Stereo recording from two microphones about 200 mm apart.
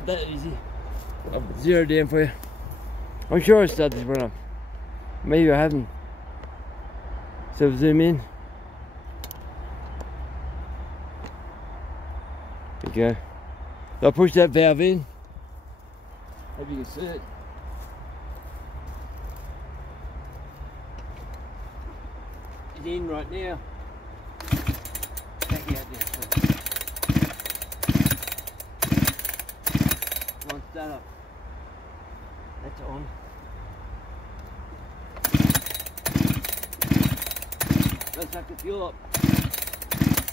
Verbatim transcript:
That easy. I've zeroed in for you. I'm sure I started this one up. Maybe I haven't. So zoom in. There you go. I'll push that valve in. Hope you can see it. It's in right now. Back out there. Launch that up. That's on. Let's suck the fuel up.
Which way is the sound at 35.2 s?
Centre (ahead or behind).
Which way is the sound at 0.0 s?
30° left (ahead or behind).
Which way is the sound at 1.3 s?
60° left (ahead or behind).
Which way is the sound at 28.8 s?
Centre (ahead or behind).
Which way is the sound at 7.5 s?
10° left (ahead or behind).